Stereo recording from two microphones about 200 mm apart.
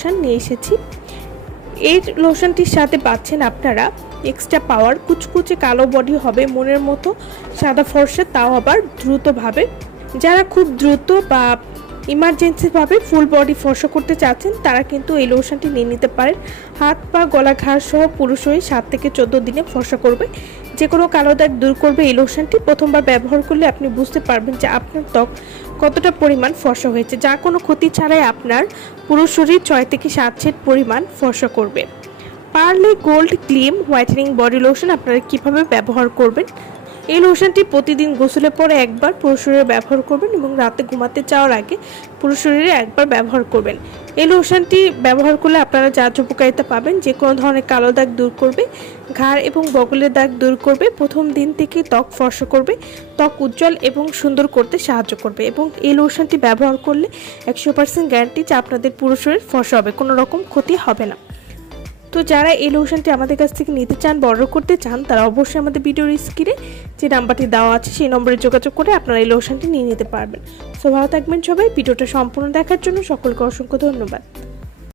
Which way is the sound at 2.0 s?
35° right (ahead or behind).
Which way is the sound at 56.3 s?
50° right (ahead or behind).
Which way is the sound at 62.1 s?
40° right (ahead or behind).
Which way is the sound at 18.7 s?
45° right (ahead or behind).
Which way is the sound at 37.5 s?
45° right (ahead or behind).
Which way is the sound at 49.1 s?
45° right (ahead or behind).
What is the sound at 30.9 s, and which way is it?
A woman's voice, 40° right (ahead or behind).